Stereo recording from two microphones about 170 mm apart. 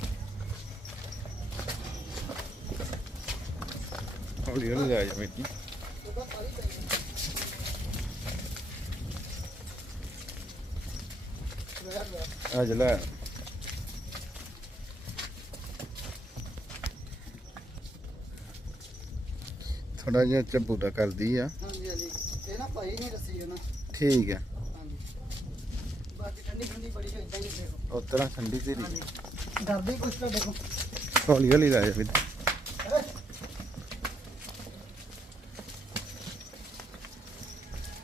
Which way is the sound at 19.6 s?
20° right (ahead or behind).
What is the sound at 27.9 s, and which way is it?
Speech, 15° right (ahead or behind).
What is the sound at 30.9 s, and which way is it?
Speech, 10° right (ahead or behind).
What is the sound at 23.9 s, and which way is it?
Speech, 20° right (ahead or behind).